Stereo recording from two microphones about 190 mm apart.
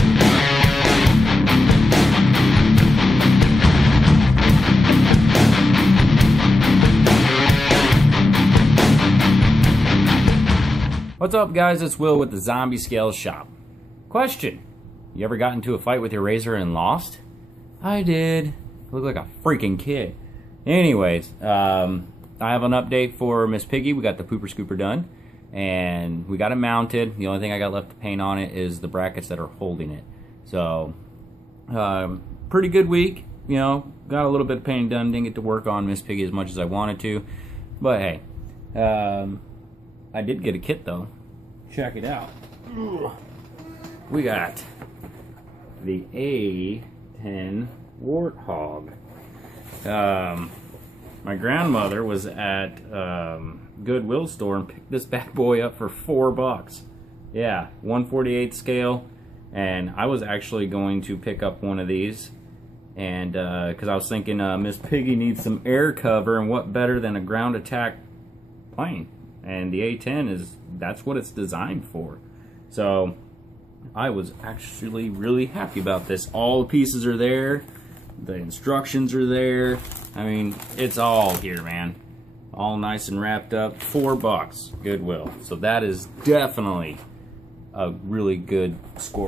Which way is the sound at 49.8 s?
Centre (ahead or behind).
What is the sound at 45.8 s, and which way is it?
Speech, 5° left (ahead or behind).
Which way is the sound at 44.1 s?
Centre (ahead or behind).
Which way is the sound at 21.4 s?
10° left (ahead or behind).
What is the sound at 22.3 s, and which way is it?
Speech, 5° left (ahead or behind).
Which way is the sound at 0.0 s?
Centre (ahead or behind).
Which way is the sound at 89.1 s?
15° right (ahead or behind).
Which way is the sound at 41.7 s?
15° right (ahead or behind).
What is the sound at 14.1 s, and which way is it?
Speech, centre (ahead or behind).